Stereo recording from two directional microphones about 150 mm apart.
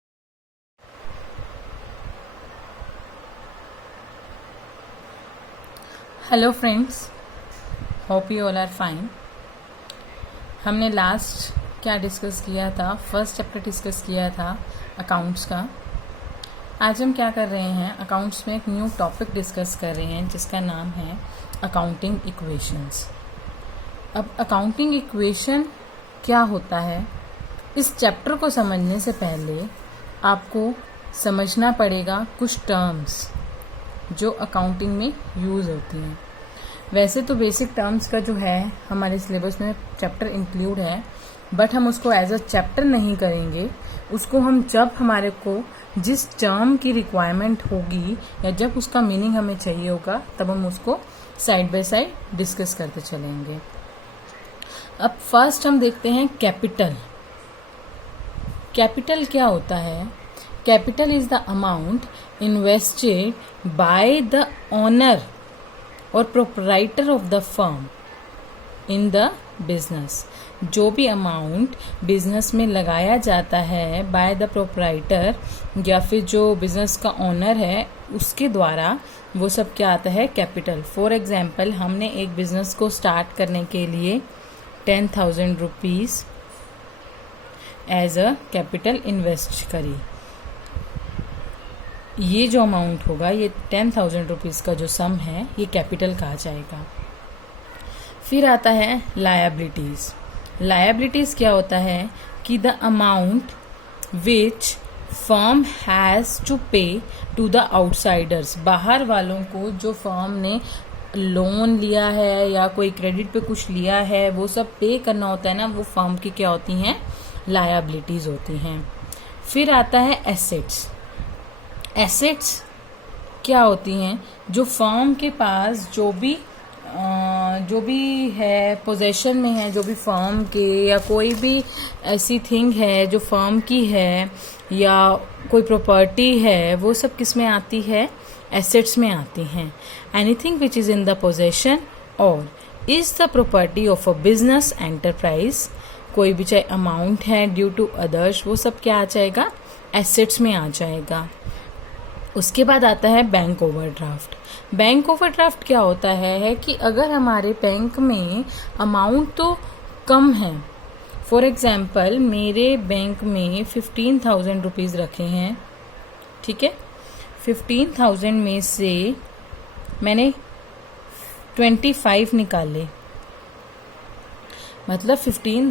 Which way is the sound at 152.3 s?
55° left (ahead or behind).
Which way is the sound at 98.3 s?
55° left (ahead or behind).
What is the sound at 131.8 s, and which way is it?
Speech, 25° left (ahead or behind).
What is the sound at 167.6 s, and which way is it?
A woman's voice, 55° left (ahead or behind).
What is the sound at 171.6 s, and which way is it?
A woman's voice, 50° left (ahead or behind).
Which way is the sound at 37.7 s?
15° left (ahead or behind).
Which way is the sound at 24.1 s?
30° left (ahead or behind).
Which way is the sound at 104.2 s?
45° left (ahead or behind).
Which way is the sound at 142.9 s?
50° left (ahead or behind).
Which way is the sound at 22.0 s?
30° left (ahead or behind).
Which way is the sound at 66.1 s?
40° left (ahead or behind).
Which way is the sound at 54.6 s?
30° left (ahead or behind).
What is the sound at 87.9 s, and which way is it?
Speech, 55° left (ahead or behind).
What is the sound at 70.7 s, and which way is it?
A woman's voice, 50° left (ahead or behind).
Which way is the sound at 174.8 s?
40° left (ahead or behind).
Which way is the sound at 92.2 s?
50° left (ahead or behind).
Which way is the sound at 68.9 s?
35° left (ahead or behind).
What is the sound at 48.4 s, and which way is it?
A woman's voice, 35° left (ahead or behind).